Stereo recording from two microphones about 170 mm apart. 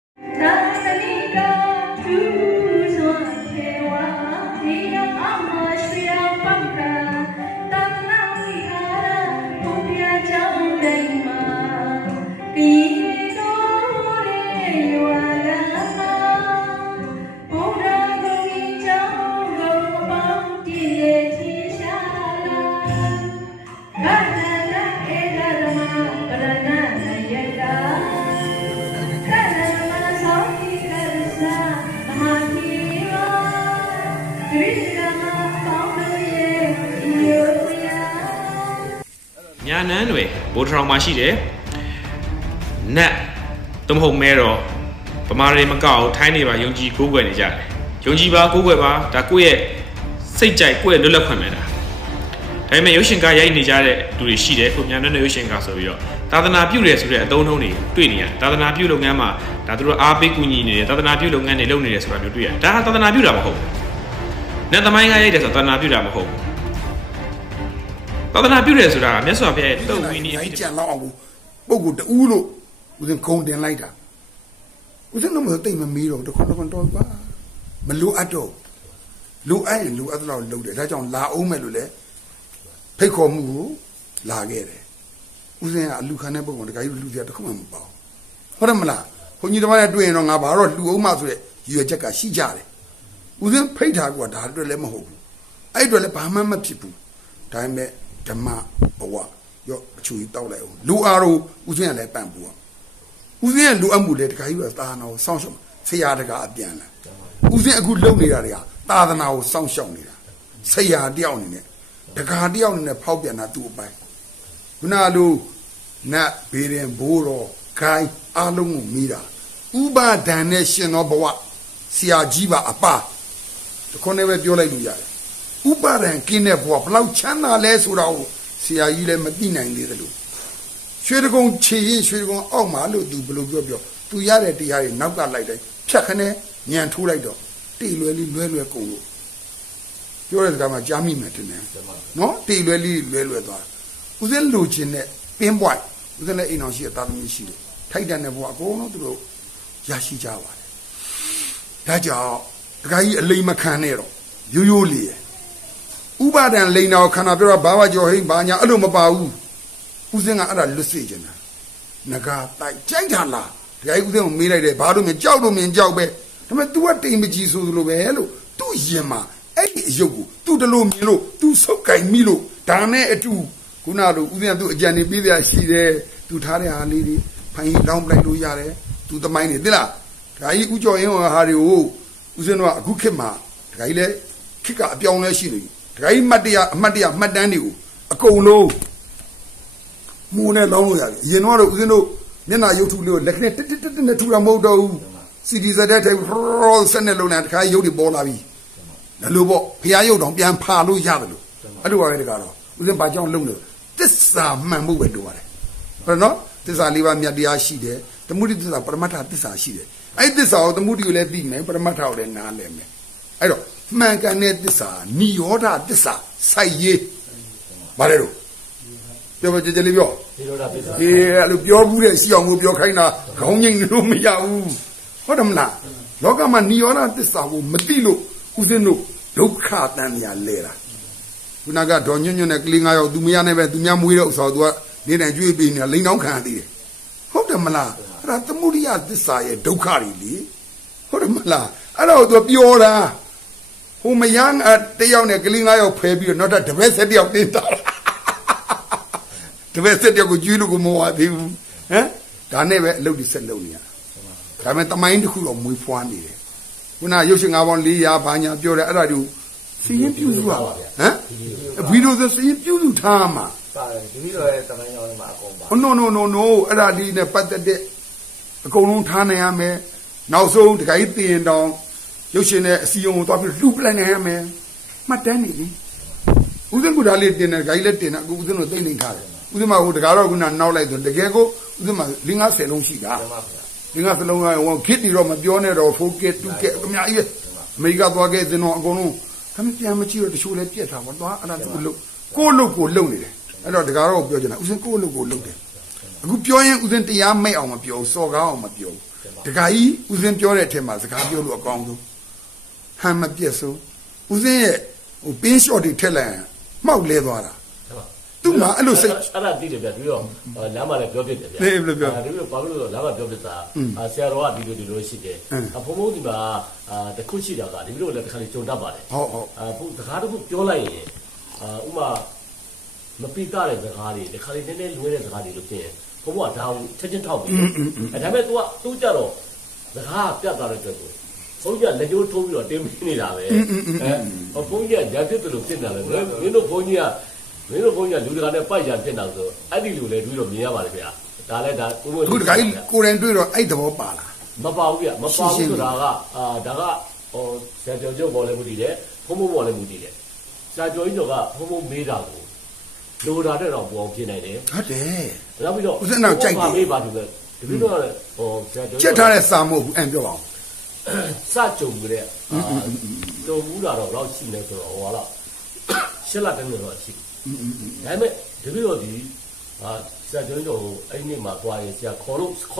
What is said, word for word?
nhà nén rồi bố tròn mà xí đấy nè tôm hồng mè rồi bà mà đây mà cào thái này bà dùng gì cố quên này chả dùng gì bà cố quên bà đã cố ye xây chạy quên được lập khoản mẹ đã thấy mẹ yêu sinh ca vậy này chả đấy tụi đi xí đấy cũng nhà nén yêu sinh ca rồi rồi ta tên là biểu đấy rồi đâu đâu này tuổi này ta tên là biểu lâu ngày mà ta tụi áp bê cùi này ta tên là biểu lâu ngày này lâu này rồi tuổi à ta ta tên là biểu làm hậu nè tao mai ngay đây là ta tên là biểu làm hậu tao đã biết rồi sao biết sao vậy đâu vì gì vậy chả lo bao gồm đã u lộ uống không đến lại đã uống nó mở tay mà mì rồi nó không nó còn trôi quá mà lúa ăn rồi lúa ai lúa ăn là lúa để ra trong lá ôm mày lúa đấy thấy khó mù là cái đấy uống à lúa khăn này bao gồm cái lúa gì đó không ăn bao có đâu mà là hồi như tao nói đuôi nó ngã bảo rồi lúa mà rồi vừa chắc cả xí già đấy uống phải thà qua thà rồi lấy mà hộp ai rồi lấy bám mà chịu đại mẹ chăm mà bảo yo chú ý tao lại lúa aro uống lại bàn bùa uống lúa ăn bùa để cái gì ta nào xong xong xây nhà được cả tiền là uống cái lâu này là ta nào xong xong này xây nhà đeo này được cả đeo này phao biển là tụ bài na lu na biển bùa rồi cái alung mì ra uba đàn sen nó bảo xia chi ba apa con này phảiပြောလိုက်လို့ရတယ်ဥပါဒံကင်းတဲ့ဘဝဘလောက်ချမ်းသာလဲဆိုတော့ဆရာကြီးလည်းမသိနိုင်သေးတယ်လို့ရွှေတကုံခြေရင်ရွှေတကုံအောက်မှာလို့သူဘယ်လိုပြောပြောသူရတဲ့တရားတွေနောက်ကလိုက်တိုင်းဖြတ်ခနဲ့ညံထိုးလိုက်တော့တိလွယ်လေးလွယ်လွယ်ကုန်လို့ပြောတဲ့စကားမှာကြားမိမယ်တင်တယ်နော်တိလွယ်လေးလွယ်လွယ်သွားဦးစင်းလိုချင်တဲ့ပင်းပွိုက်ဦးစင်းလည်းအိမ်အောင်ရှိတဲ့တာသမီရှိတယ်ထိုက်တန်တဲ့ဘဝအကုန်လုံးသူတို့ရရှိကြပါတယ်ဒါကြောင့်တခါကြီးအလိမ်မခံနဲ့တော့ရိုးရိုးလေးဥပါဒံလိန်တော်ခန္ဓာပြောတော့ဘာဝကြောဟိဘာညာအဲ့လိုမပါဘူးဦးစင်းကအဲ့ဒါလွတ်စေချင်တာငကာတိုက်ကြိုက်တာလားတခါကြီးဦးစင်းကိုမေးလိုက်တယ်ဘာလို့မြင်ကြောက်လို့မြင်ကြောက်ပဲဒါပေမဲ့ तू ကတိမ်မကြီးဆိုလိုပဲလို့သူ့ရင်မှာအဲ့ဒီအယုတ်ကို तू တလို့မြင်လို့ तू ဆုပ်ကင်မိလို့ဒါနဲ့အတူခုနလိုဦးစင်းကသူ့အကြံနေပေးပြရှိတယ် तू ထားတဲ့ဟာလေးတွေဖိုင်လောင်းပလိုက်လို့ရတယ် तू သမိုင်းနေသိလားဒါကြီးဦးကျော်ရင်ဟာတွေကိုဦးစင်းတို့ကအခုခေတ်မှာဒါကြီးလဲခေတ်ကအပြောင်းလဲရှိနေတခါကြီးမှတ်တရအမှတ်တရမှတ်တမ်းတွေကိုအကုန်လုံးမူနဲ့လောင်းလို့ရတယ်အရင်တော့ဦးစင်းတို့မျက်နှာရုပ်ထုလေးကိုလက်နဲ့တက်တက်တက်နဲ့ထူတာမဟုတ်တော့ဘူးစီဒီဇက်တဲ့ထဲဟောဆက်နဲ့လုံးနဲ့တခါရုပ်တွေပေါ်လာပြီ Lobo, Piayo don't be and Palu Yavalu. I do already got within by John Luna. This is a man moving to it. But no, this is a liver Miadiashi there. The moody is a Pramata, this are she. I this out the moody you let be name, but a matter and name. I don't. Man can net this are, ni order this are, say ye. Barero. There was the Jelibio. Here, look your wood is young with your kind of coming room. Yahoo. What am I? Logama ni order this are, Matilo, who's in no, look hard than ya later. Unaga don't you know, Linga, Dumia never do Yamu, so do I didn't you be in a Lingo candy? Hold them la, that the moody as desire, Dokari. Hold them la, I know the Biora. Whom a young at the young Linga pay not at the rest of the The rest of the good you look more at him. Eh? I never looked at Sendonia. I met the mind who of Mufuani. When I using our Lia, Banya, Jura, I do. See him, you are. Eh? We do the same, you do, Tama. Oh, no, no, no, no. I didn't put the day. Go on, Tana, now so the guy being down. You should see you talking to Luplan, Matani. Who's a good allied dinner, guy let dinner, go to the dining car. Udima would go now like the Gego, Udima, Linga Selon Shiga. Linga Selon, I won't kid the Roma Bionet or forget to get Mega Boget, the no Gono. Come to amateur to show that Pieta, what I look. Go look, go lonely. I don't the Garo Biogena, Usen go look, go look. A good Pioyan wasn't the young may on my pio, so on my pio. The guy wasn't your temas, the Cabio look on. Ham a pieso. Usen, who pinch or the teller, Mount Levara. I don't say, I did that. You know, Lama Biobit, Pablo Lama Biobita, a Sierra Bidu Roside, a promoted the Kuchida, the Bidu like Halicho Dabari. Oh, the Hadu Piola, Uma Mapita, the Hari, the Halidene, where is Hari looking for what down Tejan Top. And I met what two Jaro, the half Jazar. So you let you told you a dim minute away. A Ponia, Jackie to look in there, you know, Ponia. We don't go to the Paja Tenazo. I think you let you of Miyamavia. Good guy, couldn't do it. I don't know. Mapavia, Mapavia, Daga, or Sergio Volemudi, Homo Volemudi. Sergio Yoga, Homo Midago. Do rather of walking a day. Now we don't know. Check me, if you know, or Chetan Samu and go on. Such a good air. So, Mudaro, Rocky, or Shella and the Rocky. I mean, the video, uh, Sergio, I need my boy, is a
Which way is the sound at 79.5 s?
Centre (ahead or behind).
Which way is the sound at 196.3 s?
5° right (ahead or behind).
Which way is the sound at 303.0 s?
Centre (ahead or behind).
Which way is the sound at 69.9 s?
Centre (ahead or behind).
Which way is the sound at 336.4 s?
Centre (ahead or behind).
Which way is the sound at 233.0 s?
Centre (ahead or behind).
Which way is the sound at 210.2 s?
Centre (ahead or behind).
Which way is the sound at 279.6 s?
Centre (ahead or behind).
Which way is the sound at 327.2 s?
10° left (ahead or behind).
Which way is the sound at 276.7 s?
10° right (ahead or behind).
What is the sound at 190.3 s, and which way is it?
A man's voice, 20° right (ahead or behind).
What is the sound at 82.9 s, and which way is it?
A man's voice, centre (ahead or behind).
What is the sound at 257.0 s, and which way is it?
A man's voice, 5° right (ahead or behind).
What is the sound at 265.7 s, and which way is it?
A man's voice, 10° right (ahead or behind).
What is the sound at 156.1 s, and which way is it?
A man's voice, centre (ahead or behind).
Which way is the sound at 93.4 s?
Centre (ahead or behind).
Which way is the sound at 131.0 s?
Centre (ahead or behind).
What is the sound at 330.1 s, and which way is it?
Speech, centre (ahead or behind).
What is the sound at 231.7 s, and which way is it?
Speech, centre (ahead or behind).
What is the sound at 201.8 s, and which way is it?
A man's voice, 10° left (ahead or behind).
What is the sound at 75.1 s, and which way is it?
A man's voice, 5° left (ahead or behind).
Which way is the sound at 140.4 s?
Centre (ahead or behind).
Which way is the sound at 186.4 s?
Centre (ahead or behind).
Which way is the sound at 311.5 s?
Centre (ahead or behind).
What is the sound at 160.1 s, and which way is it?
A man's voice, centre (ahead or behind).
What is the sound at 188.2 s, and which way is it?
A man's voice, 10° right (ahead or behind).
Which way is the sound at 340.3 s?
Centre (ahead or behind).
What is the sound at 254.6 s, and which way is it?
A man's voice, 5° right (ahead or behind).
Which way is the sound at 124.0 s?
10° left (ahead or behind).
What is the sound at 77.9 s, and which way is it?
A man's voice, centre (ahead or behind).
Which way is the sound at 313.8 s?
Centre (ahead or behind).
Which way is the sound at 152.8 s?
Centre (ahead or behind).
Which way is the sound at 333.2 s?
Centre (ahead or behind).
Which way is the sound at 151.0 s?
Centre (ahead or behind).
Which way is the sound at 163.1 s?
Centre (ahead or behind).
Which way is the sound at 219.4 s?
5° left (ahead or behind).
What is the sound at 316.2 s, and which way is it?
Speech, centre (ahead or behind).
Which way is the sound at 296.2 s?
Centre (ahead or behind).